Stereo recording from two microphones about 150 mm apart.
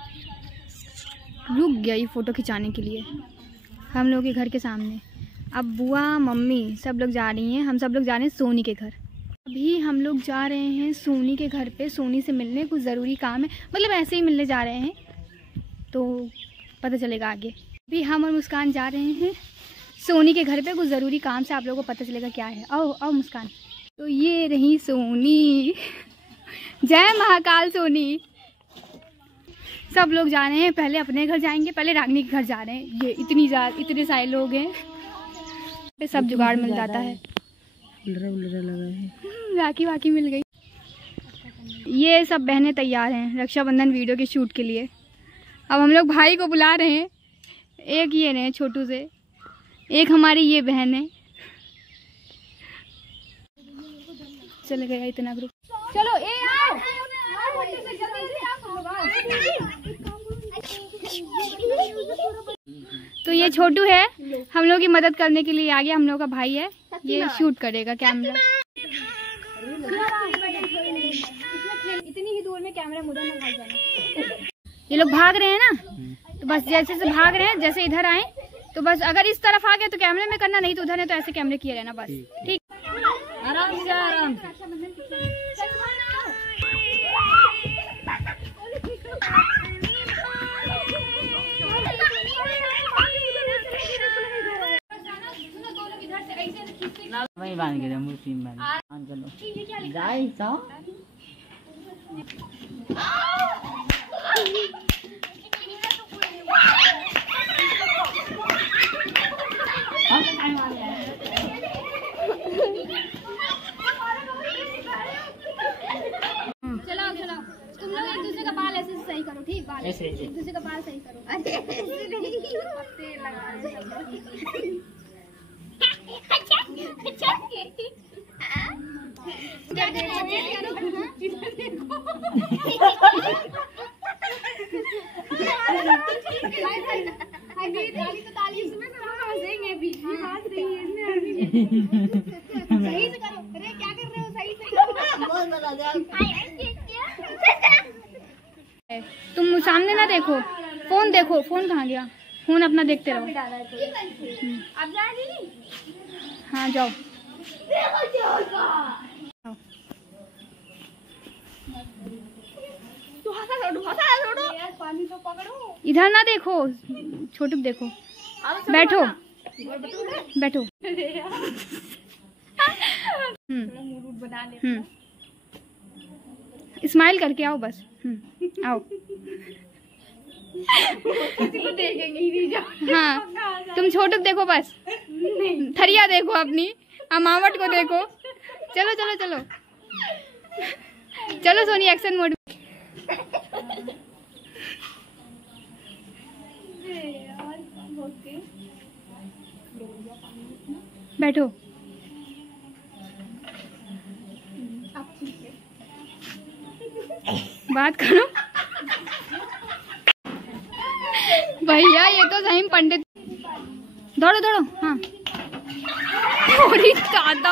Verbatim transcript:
रुक गया ये फ़ोटो खिंचाने के लिए हम लोग के घर के सामने। अब बुआ मम्मी सब लोग जा रही हैं, हम सब लोग जा रहे हैं सोनी के घर। अभी हम लोग जा रहे हैं सोनी के घर पे, सोनी से मिलने, कुछ ज़रूरी काम है, मतलब ऐसे ही मिलने जा रहे हैं, तो पता चलेगा आगे। अभी हम और मुस्कान जा रहे हैं सोनी के घर पे कुछ ज़रूरी काम से, आप लोगों को पता चलेगा क्या है। आओ आओ मुस्कान। तो ये रही सोनी। जय महाकाल सोनी। सब लोग जा रहे हैं, पहले अपने घर जाएंगे, पहले रागनी के घर जा रहे हैं। ये इतनी ज़्यादा इतने सारे लोग हैं, पे सब जुगाड़ मिल जाता है। उलरा उलरा लगा है, राखी वाकी मिल गई। ये सब बहनें तैयार हैं रक्षाबंधन वीडियो के शूट के लिए। अब हम लोग भाई को बुला रहे हैं, एक ये रहे छोटू से, एक हमारी ये बहन है। चल गया इतना ग्रुप। चलो ए आओ, तो ये छोटू है, हम लोग की मदद करने के लिए आ गया। हम लोग का भाई है, ये शूट करेगा कैमरा। इतनी ही दूर में कैमरा मुझे ना भाग जाना। ये लोग भाग रहे हैं ना, तो बस जैसे से भाग रहे हैं, जैसे इधर आए तो बस अगर इस तरफ आ गए तो कैमरे में करना, नहीं तो उधर है तो ऐसे कैमरे किए रहना बस। ठीक, आराम से आराम से। वही बांध के मूर्ति में बांध चलो जाए सा। चलो चलो तुम लोग एक दूसरे का बाल ऐसे सही करो, ठीक? बाल ऐसे एक दूसरे का बाल सही करो। सही से करो। अरे क्या कर रहे हो? सही से तुम सामने ना देखो, फोन देखो। फोन कहाँ गया? फोन अपना देखते रहो। अब जा दीदी। हाँ जाओ। इधर ना देखो, छोटू देखो। बैठो बैठो। हम्म स्माइल करके आओ बस। हम्म आओ। देखेंगे ही नहीं। हाँ तुम छोटू देखो बस, थरिया देखो अपनी, अमावट को देखो। चलो चलो चलो चलो सोनी एक्शन मोड। बैठो। बात करो भैया, ये तो सही पंडित। दौड़ो दौड़ो। हाँ थोड़ी ज्यादा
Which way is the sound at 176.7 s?
5° left (ahead or behind).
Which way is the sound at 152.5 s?
Centre (ahead or behind).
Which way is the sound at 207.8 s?
5° left (ahead or behind).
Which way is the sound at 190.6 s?
Centre (ahead or behind).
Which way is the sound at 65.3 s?
10° left (ahead or behind).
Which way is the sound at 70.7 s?
90° right.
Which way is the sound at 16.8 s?
5° left (ahead or behind).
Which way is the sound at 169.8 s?
55° left (ahead or behind).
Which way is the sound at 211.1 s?
15° left (ahead or behind).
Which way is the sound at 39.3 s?
5° left (ahead or behind).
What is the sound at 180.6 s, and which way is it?
A woman's voice, 5° left (ahead or behind).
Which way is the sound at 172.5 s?
5° left (ahead or behind).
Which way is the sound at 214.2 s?
Centre (ahead or behind).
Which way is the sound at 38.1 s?
90° left.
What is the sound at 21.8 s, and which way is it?
Speech, centre (ahead or behind).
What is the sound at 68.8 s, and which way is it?
Music, 90° right.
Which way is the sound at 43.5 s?
10° left (ahead or behind).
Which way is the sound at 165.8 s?
10° left (ahead or behind).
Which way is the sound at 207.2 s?
50° right (ahead or behind).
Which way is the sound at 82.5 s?
15° left (ahead or behind).